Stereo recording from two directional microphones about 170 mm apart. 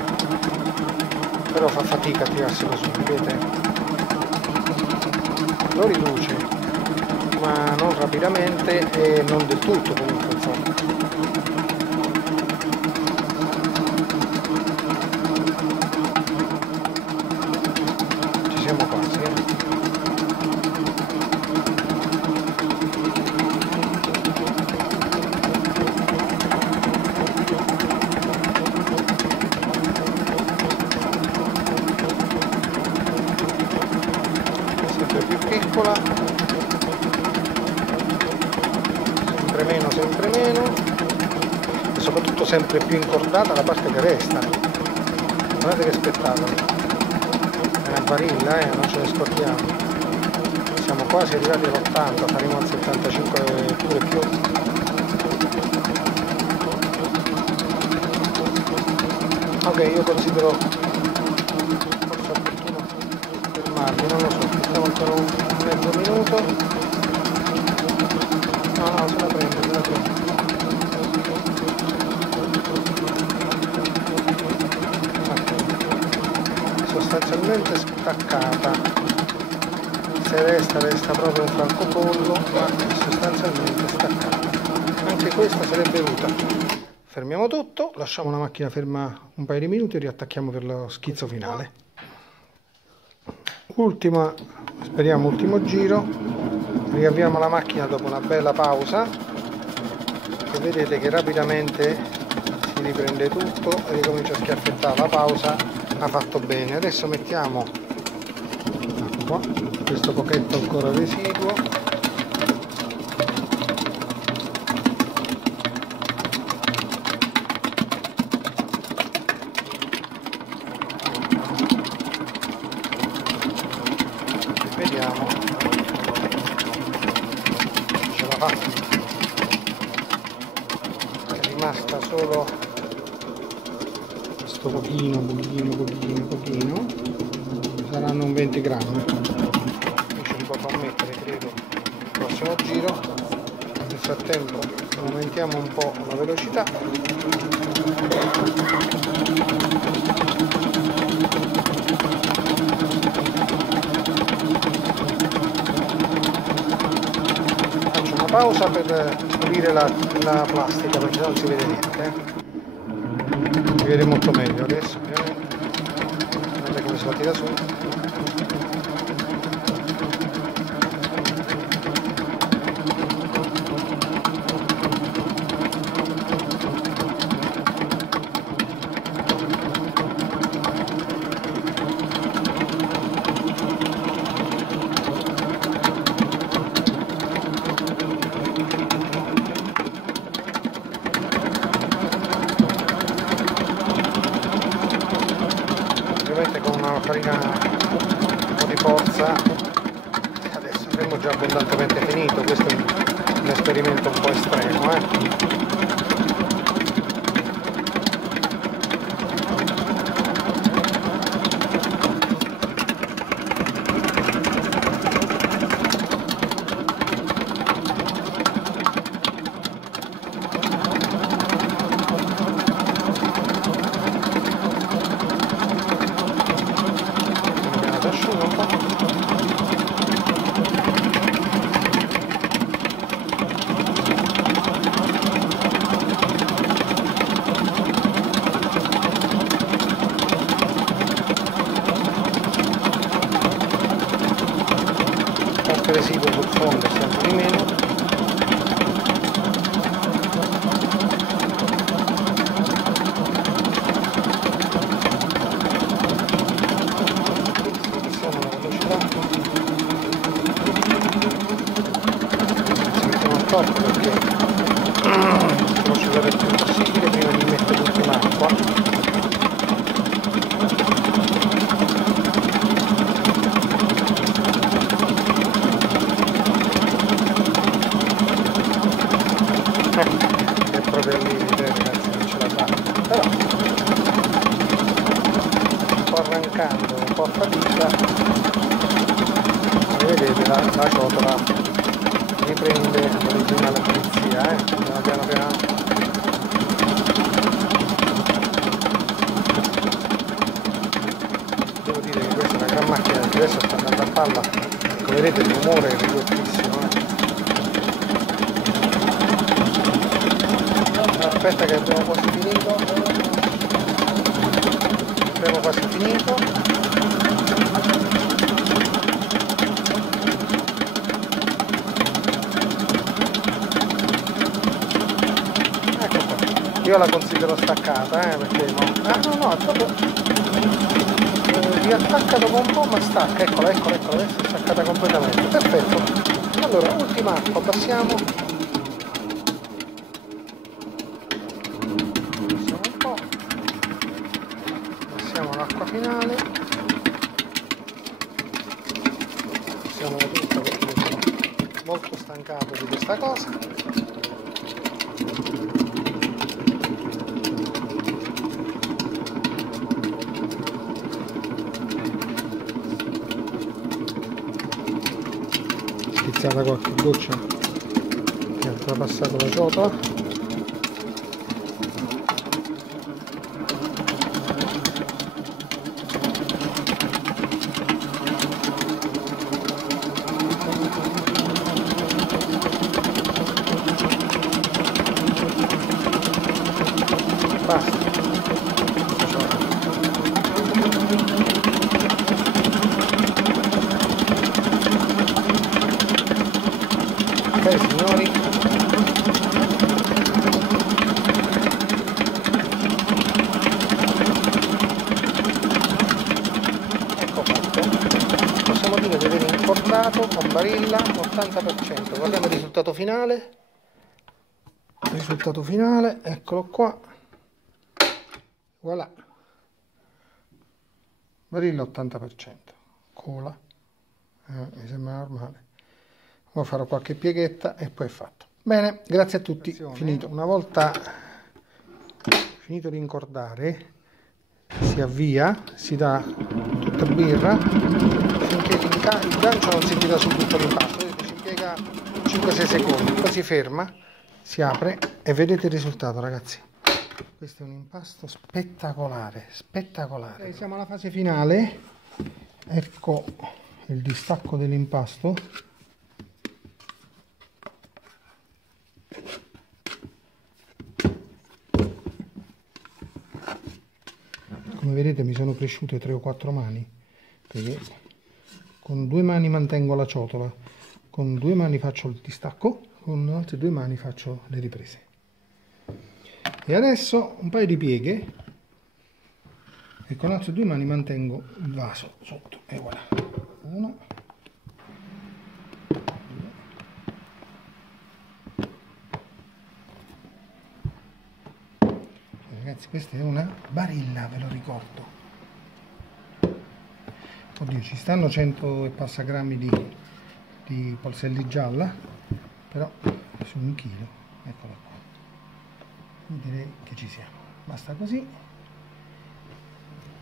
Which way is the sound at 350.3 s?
25° right (ahead or behind).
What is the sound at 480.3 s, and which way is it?
Speech, 55° right (ahead or behind).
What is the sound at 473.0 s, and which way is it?
Speech, 30° right (ahead or behind).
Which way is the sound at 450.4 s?
25° right (ahead or behind).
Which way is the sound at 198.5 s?
35° right (ahead or behind).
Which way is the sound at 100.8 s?
Centre (ahead or behind).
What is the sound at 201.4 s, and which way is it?
Sewing machine, 30° right (ahead or behind).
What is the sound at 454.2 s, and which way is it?
Speech, 35° right (ahead or behind).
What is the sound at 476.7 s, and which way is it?
Speech, 35° right (ahead or behind).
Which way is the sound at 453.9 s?
55° right (ahead or behind).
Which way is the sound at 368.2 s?
20° right (ahead or behind).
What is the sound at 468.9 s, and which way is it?
Speech, 30° right (ahead or behind).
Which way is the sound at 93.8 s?
5° right (ahead or behind).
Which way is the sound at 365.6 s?
15° right (ahead or behind).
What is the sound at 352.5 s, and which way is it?
Speech, 20° right (ahead or behind).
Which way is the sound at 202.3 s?
35° right (ahead or behind).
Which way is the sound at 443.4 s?
10° right (ahead or behind).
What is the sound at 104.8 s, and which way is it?
Speech, 10° right (ahead or behind).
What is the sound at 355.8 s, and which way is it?
Sewing machine, 15° right (ahead or behind).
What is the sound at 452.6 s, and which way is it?
Speech, 35° right (ahead or behind).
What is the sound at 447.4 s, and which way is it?
Speech, 20° right (ahead or behind).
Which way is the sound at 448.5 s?
10° left (ahead or behind).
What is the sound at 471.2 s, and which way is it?
Speech, 30° right (ahead or behind).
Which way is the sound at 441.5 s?
5° right (ahead or behind).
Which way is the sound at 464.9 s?
25° right (ahead or behind).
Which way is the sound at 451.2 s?
45° right (ahead or behind).